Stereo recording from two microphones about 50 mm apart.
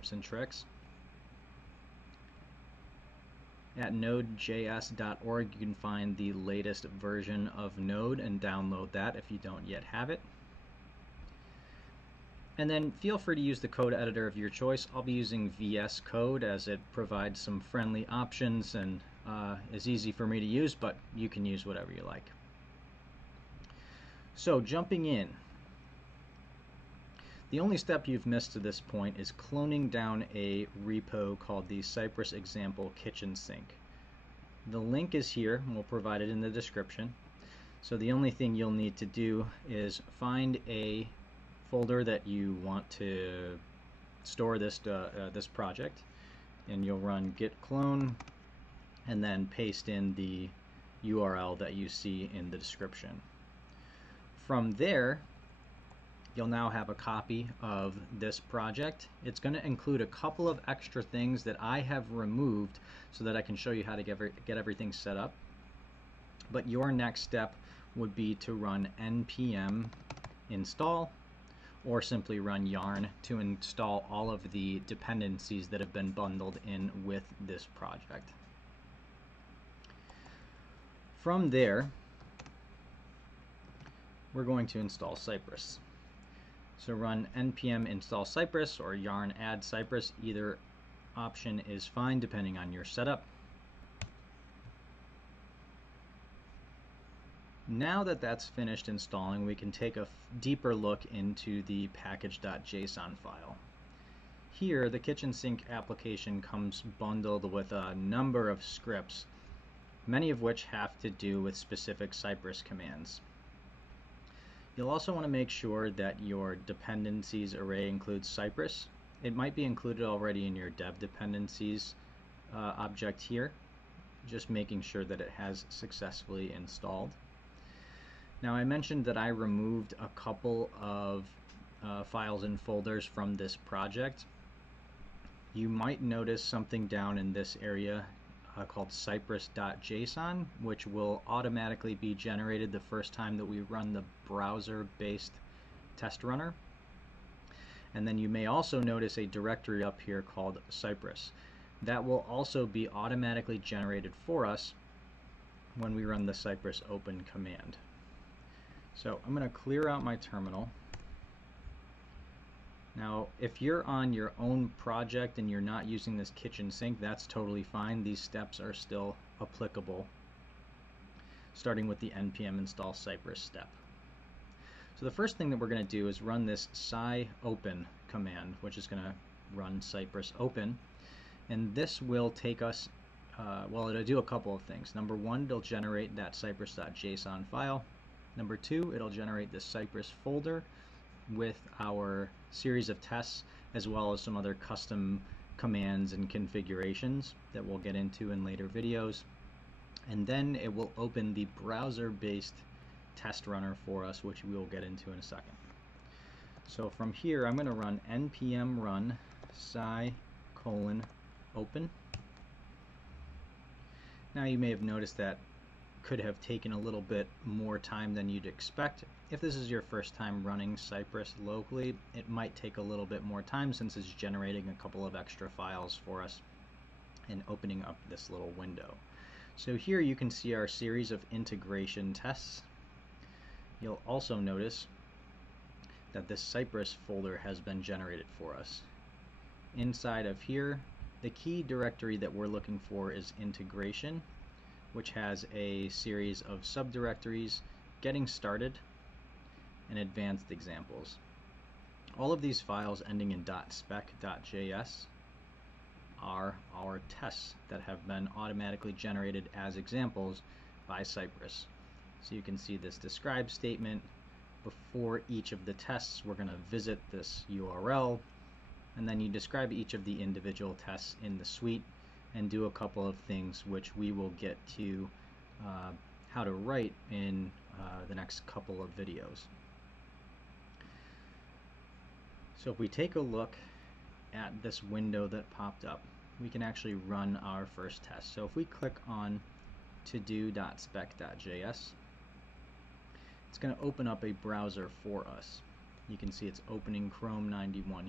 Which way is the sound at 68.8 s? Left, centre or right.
Centre.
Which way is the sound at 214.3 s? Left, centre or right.
Centre.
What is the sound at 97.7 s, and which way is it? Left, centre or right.
Speech, centre.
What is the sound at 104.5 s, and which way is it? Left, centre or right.
Speech, centre.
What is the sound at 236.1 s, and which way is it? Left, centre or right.
Speech, centre.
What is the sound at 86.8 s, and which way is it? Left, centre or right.
Speech, centre.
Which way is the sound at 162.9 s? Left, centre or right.
Centre.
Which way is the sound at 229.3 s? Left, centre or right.
Centre.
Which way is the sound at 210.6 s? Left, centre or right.
Centre.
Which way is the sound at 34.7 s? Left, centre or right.
Centre.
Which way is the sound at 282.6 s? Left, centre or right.
Centre.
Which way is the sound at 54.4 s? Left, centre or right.
Centre.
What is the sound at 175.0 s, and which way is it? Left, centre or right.
Speech, centre.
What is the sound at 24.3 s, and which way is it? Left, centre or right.
Speech, centre.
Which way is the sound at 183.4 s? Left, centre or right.
Centre.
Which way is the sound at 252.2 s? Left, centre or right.
Centre.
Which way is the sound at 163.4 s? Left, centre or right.
Centre.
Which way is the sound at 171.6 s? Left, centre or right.
Centre.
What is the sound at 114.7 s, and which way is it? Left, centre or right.
Speech, centre.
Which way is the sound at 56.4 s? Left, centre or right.
Centre.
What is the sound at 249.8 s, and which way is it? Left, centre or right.
Speech, centre.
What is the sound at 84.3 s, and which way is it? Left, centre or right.
Speech, centre.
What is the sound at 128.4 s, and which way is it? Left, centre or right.
Speech, centre.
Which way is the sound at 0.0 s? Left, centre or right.
Centre.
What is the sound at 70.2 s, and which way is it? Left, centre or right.
Speech, centre.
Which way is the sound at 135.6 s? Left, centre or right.
Centre.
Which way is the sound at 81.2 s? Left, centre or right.
Centre.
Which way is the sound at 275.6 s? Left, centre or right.
Centre.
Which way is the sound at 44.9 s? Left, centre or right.
Left.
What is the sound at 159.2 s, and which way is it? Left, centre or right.
Speech, centre.